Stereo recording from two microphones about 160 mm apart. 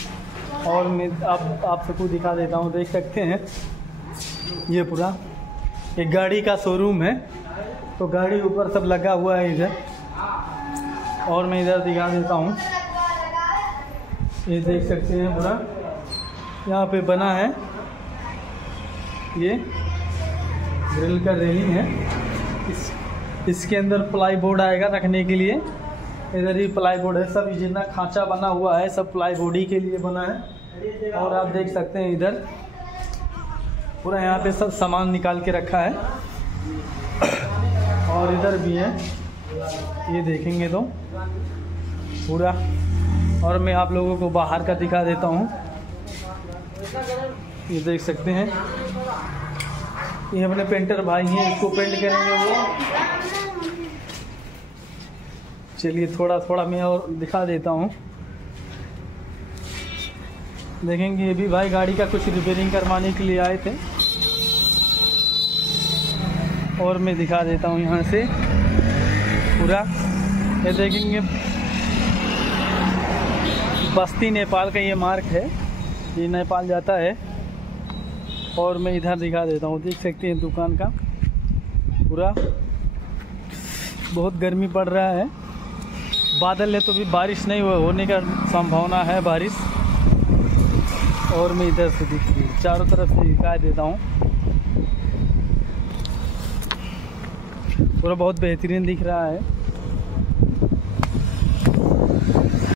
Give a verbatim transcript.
और मैं आप आप सबको दिखा देता हूँ, देख सकते हैं ये पूरा एक गाड़ी का शोरूम है। तो गाड़ी ऊपर सब लगा हुआ है इधर, और मैं इधर दिखा देता हूँ, ये देख सकते हैं पूरा यहाँ पे बना है, ये ग्रिल का रेलिंग है। इस इसके अंदर प्लाई बोर्ड आएगा रखने के लिए, इधर ही प्लाई बोर्ड है। सब जितना खांचा बना हुआ है सब प्लाई बोर्ड ही के लिए बना है। और आप देख सकते हैं इधर पूरा यहाँ पे सब सामान निकाल के रखा है, और इधर भी है, ये देखेंगे तो पूरा। और मैं आप लोगों को बाहर का दिखा देता हूँ, ये देख सकते हैं, ये अपने पेंटर भाई हैं, इसको पेंट करेंगे वो। चलिए थोड़ा थोड़ा मैं और दिखा देता हूँ, देखेंगे। ये भी भाई गाड़ी का कुछ रिपेयरिंग करवाने के लिए आए थे, और मैं दिखा देता हूँ यहाँ से पूरा। ये देखेंगे बस्ती नेपाल का ये मार्ग है, ये नेपाल जाता है। और मैं इधर दिखा देता हूँ, देख सकते हैं दुकान का पूरा। बहुत गर्मी पड़ रहा है, बादल है तो भी बारिश नहीं होने का संभावना है, बारिश। और मैं इधर से दिखती चारों तरफ से दिखा देता हूँ, पूरा बहुत बेहतरीन दिख रहा है।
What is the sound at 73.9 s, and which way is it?
Speech, centre (ahead or behind).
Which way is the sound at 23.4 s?
Centre (ahead or behind).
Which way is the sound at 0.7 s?
5° left (ahead or behind).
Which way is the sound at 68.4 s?
90° right.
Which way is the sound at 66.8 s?
Centre (ahead or behind).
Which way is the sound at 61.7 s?
Centre (ahead or behind).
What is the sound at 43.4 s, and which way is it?
Speech, 5° right (ahead or behind).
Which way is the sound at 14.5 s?
Centre (ahead or behind).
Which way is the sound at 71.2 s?
90° right.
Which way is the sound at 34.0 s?
15° left (ahead or behind).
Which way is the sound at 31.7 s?
Centre (ahead or behind).